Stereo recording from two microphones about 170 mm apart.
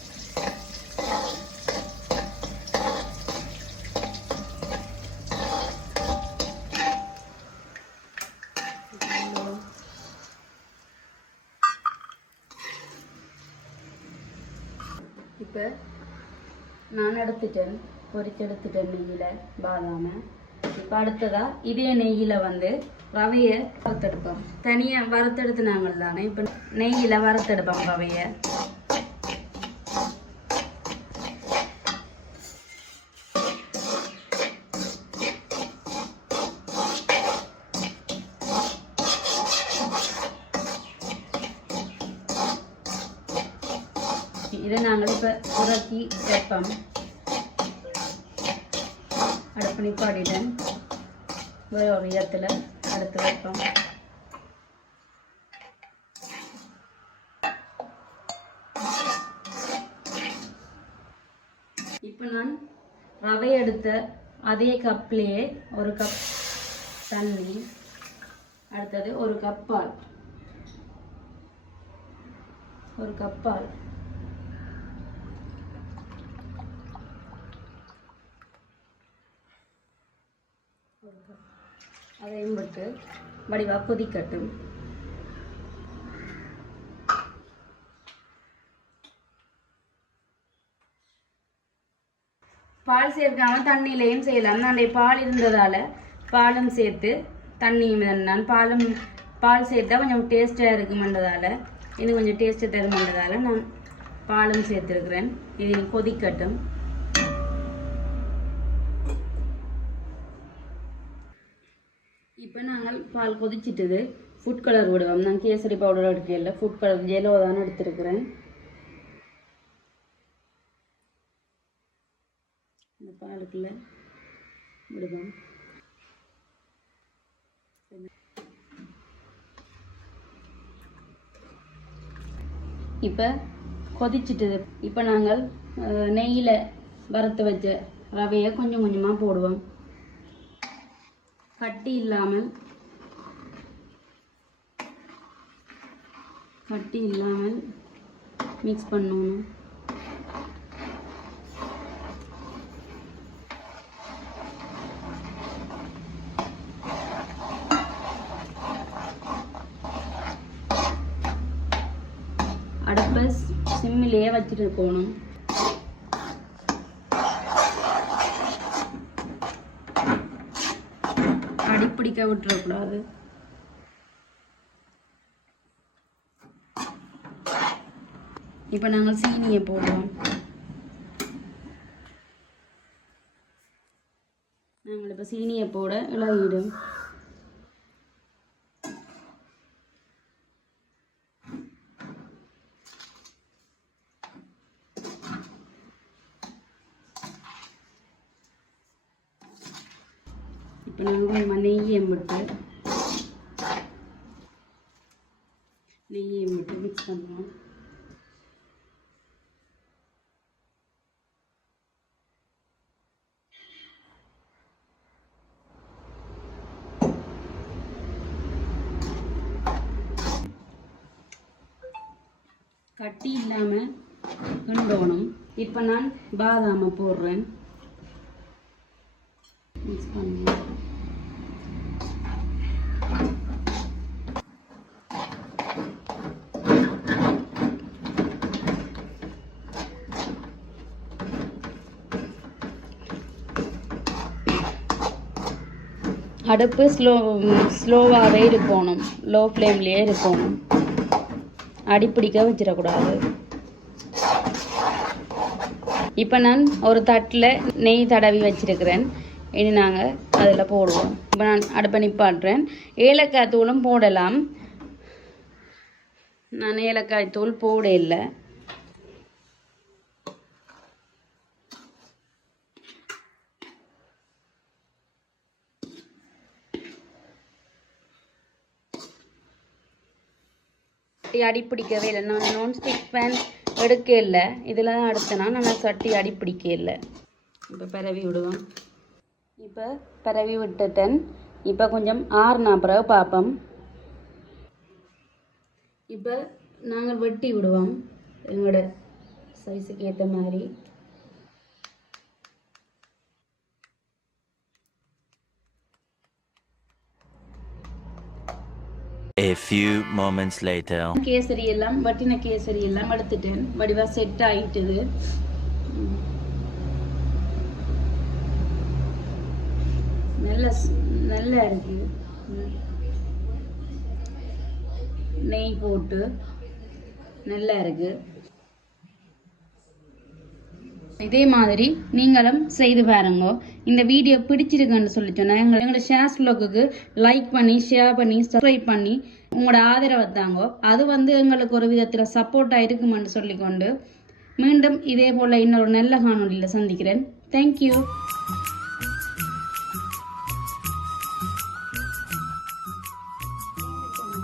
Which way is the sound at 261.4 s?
Centre (ahead or behind).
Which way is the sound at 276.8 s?
15° right (ahead or behind).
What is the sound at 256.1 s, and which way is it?
A woman's voice, 5° right (ahead or behind).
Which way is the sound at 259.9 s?
Centre (ahead or behind).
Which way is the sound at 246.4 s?
5° right (ahead or behind).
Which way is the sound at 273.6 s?
Centre (ahead or behind).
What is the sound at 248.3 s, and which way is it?
A woman's voice, 5° right (ahead or behind).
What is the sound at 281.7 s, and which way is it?
Speech, 15° right (ahead or behind).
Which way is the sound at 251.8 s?
5° right (ahead or behind).